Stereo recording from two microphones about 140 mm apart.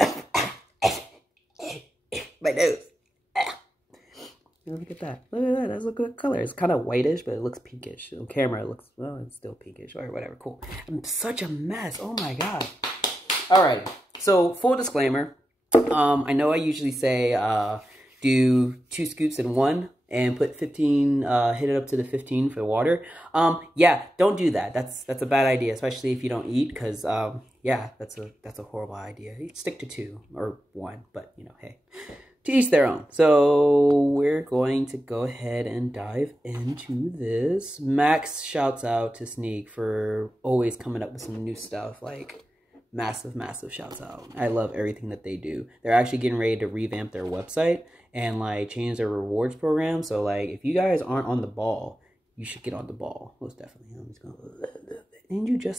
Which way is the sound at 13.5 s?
25° left (ahead or behind).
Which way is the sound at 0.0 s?
Centre (ahead or behind).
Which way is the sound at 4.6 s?
10° left (ahead or behind).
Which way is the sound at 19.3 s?
5° right (ahead or behind).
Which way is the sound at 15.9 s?
10° right (ahead or behind).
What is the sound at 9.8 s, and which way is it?
Speech, centre (ahead or behind).